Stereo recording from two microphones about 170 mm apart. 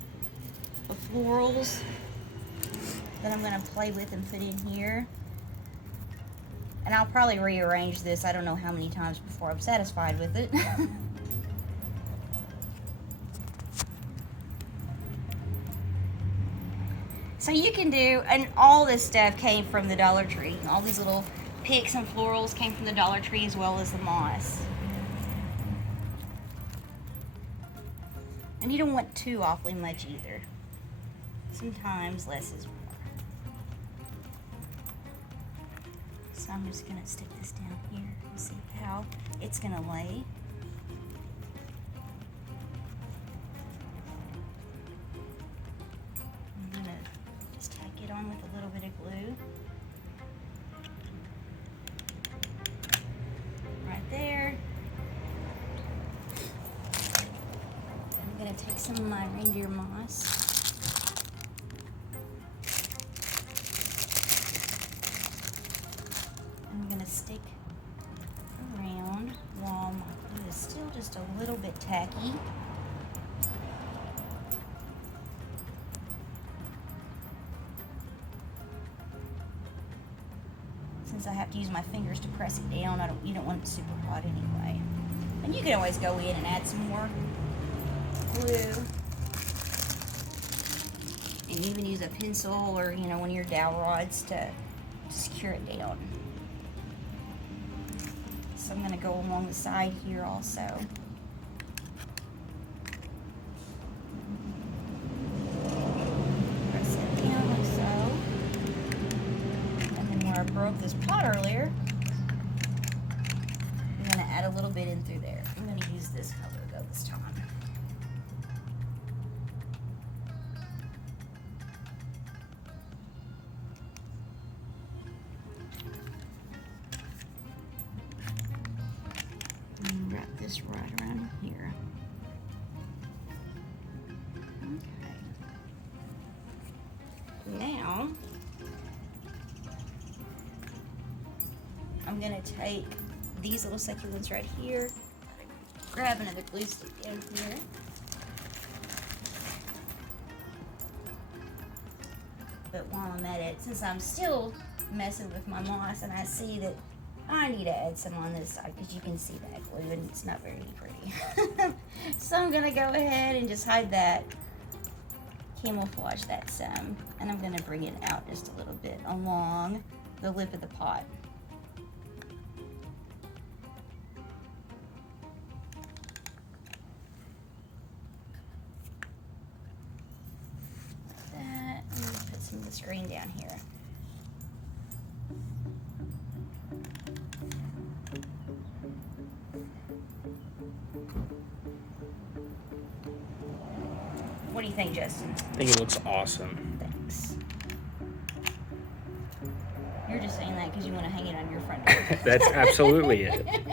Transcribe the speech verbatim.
of florals that I'm going to play with and put in here. And I'll probably rearrange this, I don't know how many times before I'm satisfied with it. So you can do, and all this stuff came from the Dollar Tree. All these little picks and florals came from the Dollar Tree, as well as the moss. And you don't want too awfully much either. Sometimes less is more. So I'm just gonna stick this down here and see how it's gonna lay. I'm gonna just tack it on with a little bit of glue. Right there. I'm gonna take some of my reindeer moss. Stick around while my glue is still just a little bit tacky. Since I have to use my fingers to press it down, I don't, you don't want it super hot anyway. And you can always go in and add some more glue. And even use a pencil or, you know, one of your dowel rods to secure it down. So I'm going to go along the side here also. Press it down like so. And then where I broke this pot earlier, I'm going to add a little bit in through there. I'm going to use this color though this time. Right around here. Okay. Now I'm going to take these little succulents right here, grab another glue stick down here. But while I'm at it, since I'm still messing with my moss and I see that I need to add some on this side because you can see that glue and it's not very pretty. So I'm going to go ahead and just hide that, camouflage that some, and I'm going to bring it out just a little bit along the lip of the pot. Like that, and put some of this green down here. What do you think, Justin? I think it looks awesome. Thanks. You're just saying that because you want to hang it on your front door. That's absolutely it.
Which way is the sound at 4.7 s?
65° right (ahead or behind).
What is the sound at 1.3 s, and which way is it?
Speech, 90° right.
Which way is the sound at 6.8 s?
65° right (ahead or behind).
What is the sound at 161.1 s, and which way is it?
A woman's voice, 70° right (ahead or behind).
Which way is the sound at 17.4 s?
70° right (ahead or behind).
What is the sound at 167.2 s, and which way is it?
A woman's voice, 70° right (ahead or behind).